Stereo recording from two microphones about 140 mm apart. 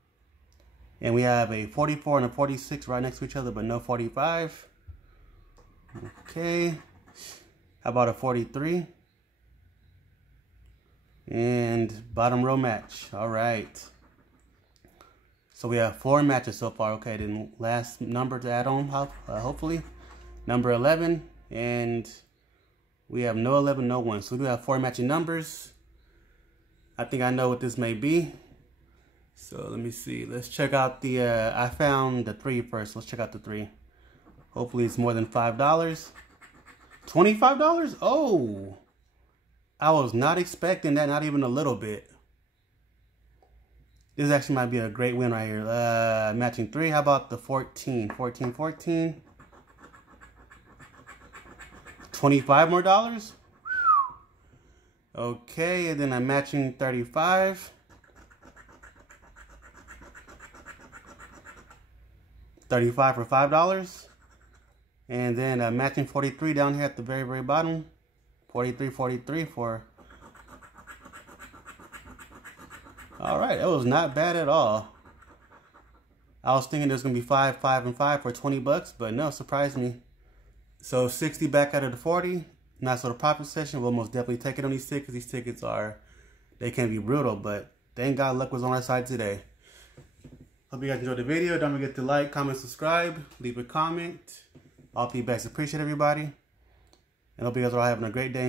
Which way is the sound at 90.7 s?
5° right (ahead or behind).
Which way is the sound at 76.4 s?
35° right (ahead or behind).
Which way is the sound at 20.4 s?
30° right (ahead or behind).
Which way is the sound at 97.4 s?
25° right (ahead or behind).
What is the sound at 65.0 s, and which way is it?
A man's voice, 30° right (ahead or behind).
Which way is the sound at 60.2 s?
5° right (ahead or behind).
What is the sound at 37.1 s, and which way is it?
Speech, 35° right (ahead or behind).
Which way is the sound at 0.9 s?
30° right (ahead or behind).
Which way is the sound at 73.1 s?
30° right (ahead or behind).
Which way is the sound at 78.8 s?
35° right (ahead or behind).